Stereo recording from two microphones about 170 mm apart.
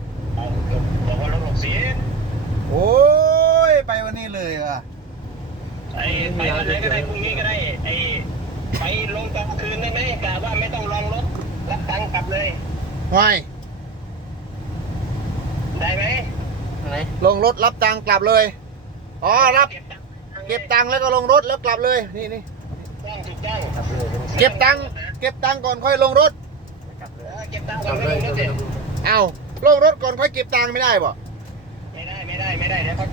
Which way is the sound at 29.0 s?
60° right (ahead or behind).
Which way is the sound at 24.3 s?
65° right (ahead or behind).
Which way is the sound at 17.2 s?
60° right (ahead or behind).